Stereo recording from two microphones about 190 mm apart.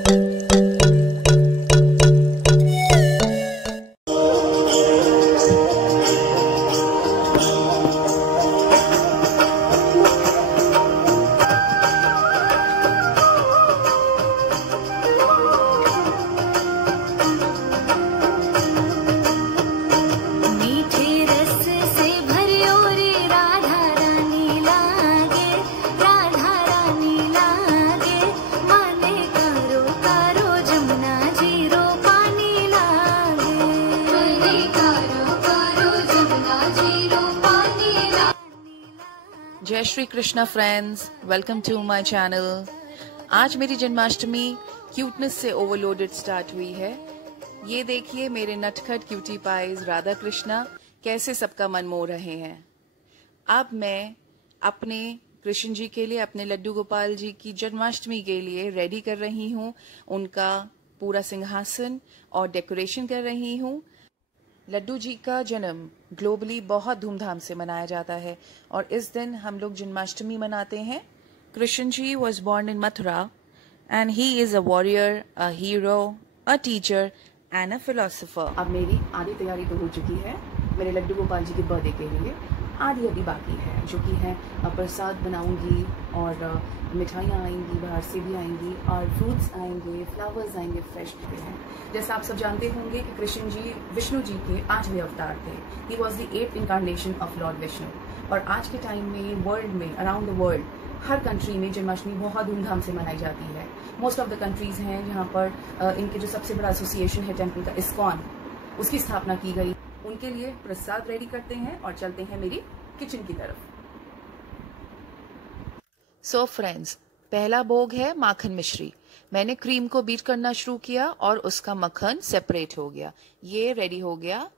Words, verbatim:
जय Shri Krishna friends, welcome to my channel. आज मेरी जन्माष्टमी क्यूटनेस से ओवरलोडेड स्टार्ट हुई है। ये देखिए मेरे नटखट क्यूटी पाइज राधा कृष्णा कैसे सबका मन मोह रहे हैं। अब मैं अपने कृष्ण जी के लिए, अपने लड्डू गोपाल जी की जन्माष्टमी के लिए रेडी कर रही हूँ। उनका पूरा सिंहासन और डेकोरेशन कर रही हूँ। लड्डू जी का जन्म ग्लोबली बहुत धूमधाम से मनाया जाता है और इस दिन हम लोग जन्माष्टमी मनाते हैं। Krishna ji was born in Mathura and he is a warrior, a hero, a teacher and a philosopher. अब मेरी आधी तैयारी तो हो चुकी है मेरे लड्डू गोपाल जी के बर्थडे के लिए। आधी अभी बाकी है, जो कि है प्रसाद बनाऊंगी और मिठाइयाँ आएंगी, बाहर से भी आएंगी और फ्रूट्स आएंगे, फ्लावर्स आएंगे फ्रेश हैं। जैसा आप सब जानते होंगे कि कृष्ण जी विष्णु जी के आठवें अवतार थे। He was the eighth incarnation of Lord Vishnu. और आज के टाइम में वर्ल्ड में, around the world, her country में जन्माष्टमी बहुत धूमधाम से मनाई जाती है। मोस्ट ऑफ द कंट्रीज हैं जहाँ पर इनके जो सबसे बड़ा एसोसिएशन है टेम्पल का, इस्कॉन, उसकी स्थापना की गई। उनके लिए प्रसाद रेडी करते हैं और चलते हैं मेरी किचन की तरफ। सो फ्रेंड्स, पहला भोग है माखन मिश्री। मैंने क्रीम को बीट करना शुरू किया और उसका मक्खन सेपरेट हो गया। ये रेडी हो गया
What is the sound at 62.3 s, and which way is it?
Speech, 40° right (ahead or behind).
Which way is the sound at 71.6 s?
50° right (ahead or behind).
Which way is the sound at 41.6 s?
45° right (ahead or behind).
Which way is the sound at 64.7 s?
20° right (ahead or behind).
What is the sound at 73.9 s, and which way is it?
A woman's voice, 55° right (ahead or behind).